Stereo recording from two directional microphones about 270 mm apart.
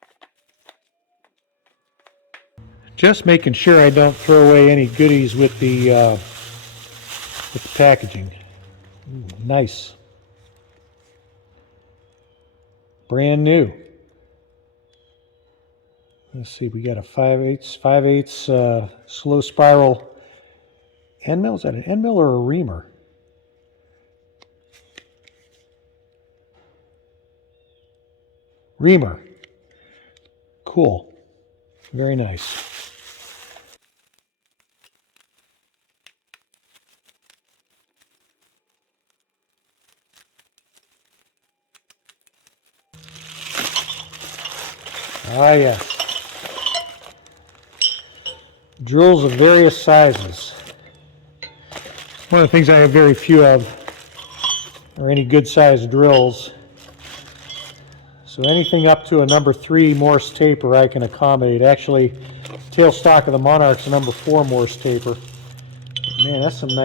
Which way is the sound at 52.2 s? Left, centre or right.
Left.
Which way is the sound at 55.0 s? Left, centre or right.
Left.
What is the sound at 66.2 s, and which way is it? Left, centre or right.
Speech, left.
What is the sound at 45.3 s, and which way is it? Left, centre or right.
Speech, left.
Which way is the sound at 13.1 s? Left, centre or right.
Left.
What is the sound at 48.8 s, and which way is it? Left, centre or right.
Speech, left.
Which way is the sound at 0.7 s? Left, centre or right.
Centre.